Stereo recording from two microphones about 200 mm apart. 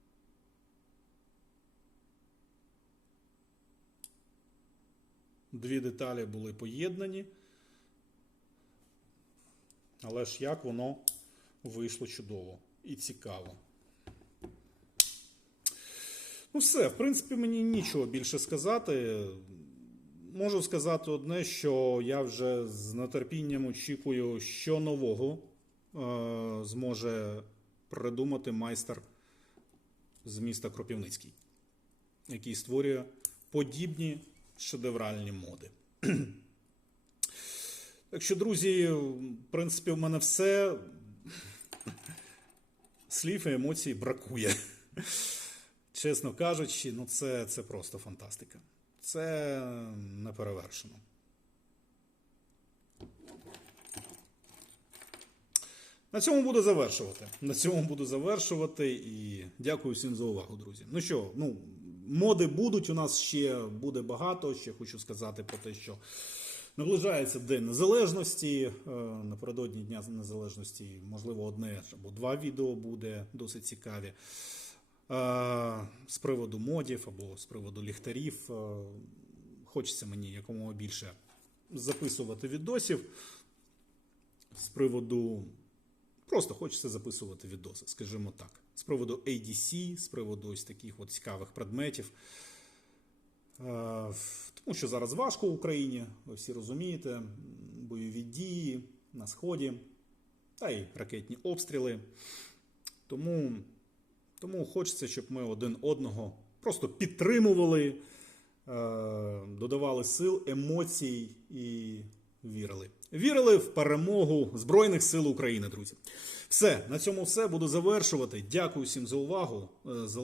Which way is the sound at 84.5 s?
10° left (ahead or behind).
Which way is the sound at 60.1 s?
15° right (ahead or behind).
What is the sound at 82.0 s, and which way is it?
Speech, 15° right (ahead or behind).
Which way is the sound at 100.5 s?
10° right (ahead or behind).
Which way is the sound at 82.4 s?
Centre (ahead or behind).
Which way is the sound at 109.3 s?
5° right (ahead or behind).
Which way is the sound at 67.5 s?
5° right (ahead or behind).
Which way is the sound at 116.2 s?
25° left (ahead or behind).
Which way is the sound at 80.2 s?
Centre (ahead or behind).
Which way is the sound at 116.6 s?
Centre (ahead or behind).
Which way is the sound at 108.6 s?
15° left (ahead or behind).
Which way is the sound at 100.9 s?
Centre (ahead or behind).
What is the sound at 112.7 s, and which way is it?
A man's voice, centre (ahead or behind).